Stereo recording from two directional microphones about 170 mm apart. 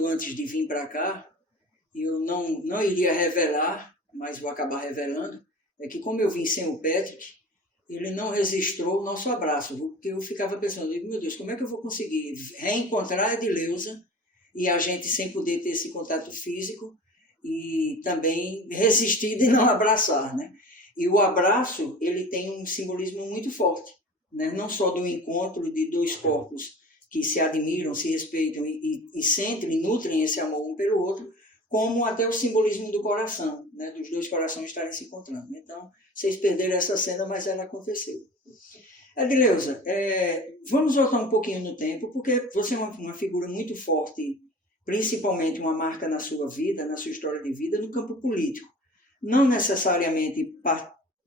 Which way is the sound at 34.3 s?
50° left (ahead or behind).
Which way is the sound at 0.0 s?
50° left (ahead or behind).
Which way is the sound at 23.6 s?
40° left (ahead or behind).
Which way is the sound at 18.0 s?
55° left (ahead or behind).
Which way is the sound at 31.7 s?
55° left (ahead or behind).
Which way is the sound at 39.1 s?
55° left (ahead or behind).